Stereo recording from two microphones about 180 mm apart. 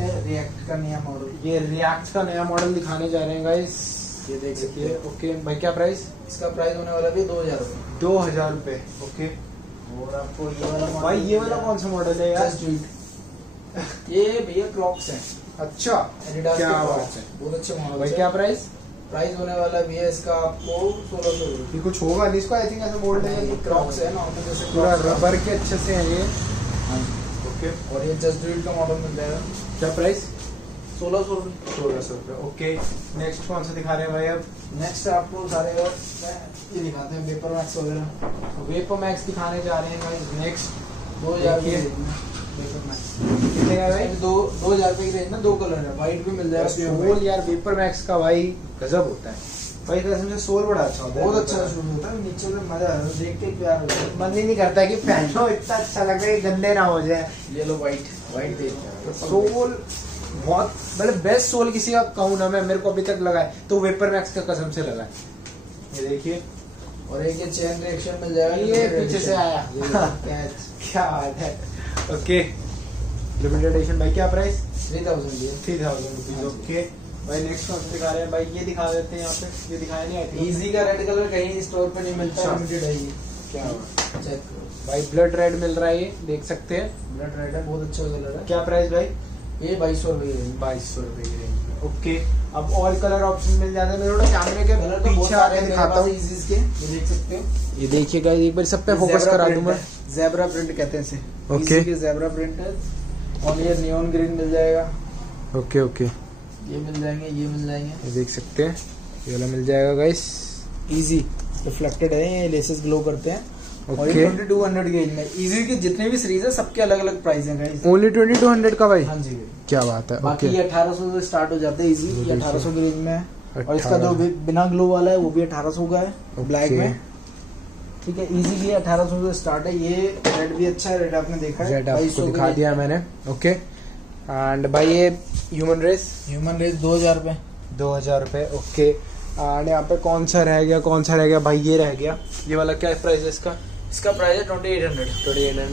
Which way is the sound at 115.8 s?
5° left (ahead or behind).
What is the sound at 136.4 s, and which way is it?
A man's voice, 45° left (ahead or behind).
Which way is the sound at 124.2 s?
15° left (ahead or behind).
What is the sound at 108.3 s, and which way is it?
Speech, 10° right (ahead or behind).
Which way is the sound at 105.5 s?
10° right (ahead or behind).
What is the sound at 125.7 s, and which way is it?
Speech, 30° left (ahead or behind).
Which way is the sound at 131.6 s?
15° right (ahead or behind).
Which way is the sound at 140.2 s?
35° right (ahead or behind).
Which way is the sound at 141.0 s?
20° right (ahead or behind).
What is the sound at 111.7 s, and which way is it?
Speech, 40° left (ahead or behind).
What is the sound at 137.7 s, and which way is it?
Speech, 5° right (ahead or behind).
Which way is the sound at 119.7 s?
20° right (ahead or behind).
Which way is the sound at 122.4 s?
30° left (ahead or behind).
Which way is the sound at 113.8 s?
10° right (ahead or behind).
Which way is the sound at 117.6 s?
10° right (ahead or behind).